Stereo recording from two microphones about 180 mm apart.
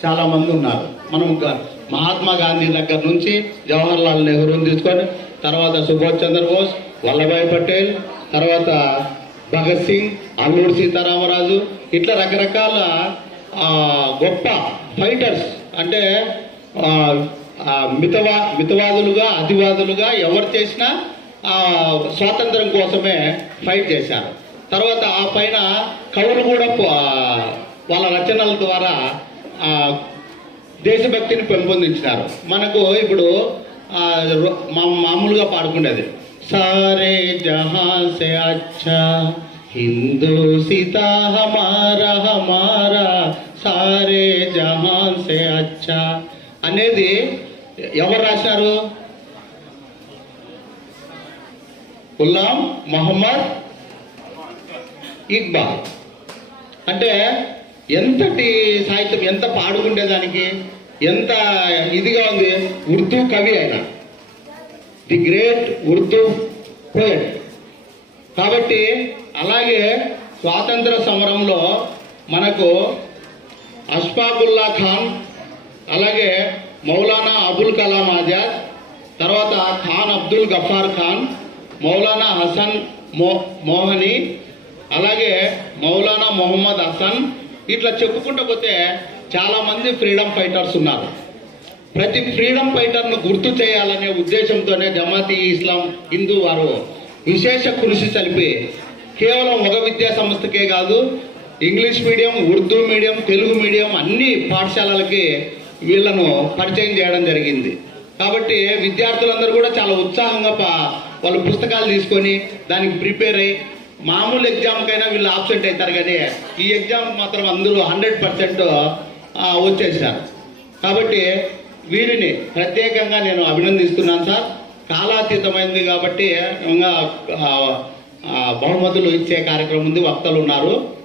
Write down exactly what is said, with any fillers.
చాలా మంది ఉన్నారు. మనం మహాత్మా గాంధీ దగ్గర నుంచి జవహర్ లాల్ నెహ్రూని తీసుకొని తర్వాత సుభాష్ చంద్రబోస్, వల్లభాయ్ పటేల్, తర్వాత భగత్ సింగ్, అల్లూరి సీతారామరాజు, ఇట్లా రకరకాల గొప్ప ఫైటర్స్ అంటే మితవా మితవాదులుగా అతివాదులుగా ఎవరు చేసినా స్వాతంత్రం కోసమే ఫైట్ చేశారు. తర్వాత ఆ పైన కవులు కూడా వాళ్ళ రచనల ద్వారా దేశభక్తిని పెంపొందించినారు. మనకు ఇప్పుడు మామూలుగా పాడుకునేది సారే జహాన్ సే అచ్చా హిందూసితా హమారా హమారా సారే జహాన్ సే అచ్చా అనేది ఎవరు రాశారు? గులాం మొహమ్మద్ ఇక్బాల్. అంటే ఎంతటి సాహిత్యం, ఎంత పాడుకుండేదానికి, ఎంత ఇదిగా ఉంది. ఉర్దూ కవి ఆయన, ది గ్రేట్ ఉర్దూ పోయట్. కాబట్టి అలాగే స్వాతంత్ర సమరంలో మనకు అష్ఫాకుల్లా ఖాన్, అలాగే మౌలానా అబుల్ కలాం ఆజాద్, తర్వాత ఖాన్ అబ్దుల్ గఫార్ ఖాన్, మౌలానా హసన్ మో మోహని, అలాగే మౌలానా మొహమ్మద్ హసన్, ఇట్లా చెప్పుకుంటూ పోతే చాలామంది ఫ్రీడమ్ ఫైటర్స్ ఉన్నారు. ప్రతి ఫ్రీడమ్ ఫైటర్ను గుర్తు చేయాలనే ఉద్దేశంతోనే జమాతీ ఇస్లాం హిందూ వారు విశేష కృషి కలిపి కేవలం ఒక విద్యా సంస్థకే కాదు, English medium, Urdu medium, Telugu medium అన్ని పాఠశాలలకి వీళ్ళను పరిచయం చేయడం జరిగింది. కాబట్టి విద్యార్థులందరూ కూడా చాలా ఉత్సాహంగా పా వాళ్ళు పుస్తకాలు తీసుకొని దానికి ప్రిపేర్ అయ్యి మామూలు ఎగ్జామ్కైనా వీళ్ళు ఆబ్సెంట్ అవుతారు, కానీ ఈ ఎగ్జామ్ మాత్రం అందరూ హండ్రెడ్ పర్సెంట్ వచ్చేసారు. కాబట్టి వీరిని ప్రత్యేకంగా నేను అభినందిస్తున్నాను సార్. కాలాతీతమైంది కాబట్టి ఇంకా బహుమతులు ఇచ్చే కార్యక్రమం ఉంది, వక్తలు ఉన్నారు.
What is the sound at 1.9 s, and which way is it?
A man's voice, 35° left (ahead or behind).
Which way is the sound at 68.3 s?
65° left (ahead or behind).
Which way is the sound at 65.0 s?
60° left (ahead or behind).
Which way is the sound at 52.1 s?
75° left (ahead or behind).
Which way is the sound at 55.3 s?
70° left (ahead or behind).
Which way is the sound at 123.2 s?
60° left (ahead or behind).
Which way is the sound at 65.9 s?
65° left (ahead or behind).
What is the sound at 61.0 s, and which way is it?
A man's voice, 85° left.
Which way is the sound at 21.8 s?
70° left (ahead or behind).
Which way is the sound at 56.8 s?
70° left (ahead or behind).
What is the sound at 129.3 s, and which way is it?
A man's voice, 60° left (ahead or behind).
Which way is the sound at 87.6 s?
70° left (ahead or behind).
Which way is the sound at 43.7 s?
70° left (ahead or behind).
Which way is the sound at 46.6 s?
70° left (ahead or behind).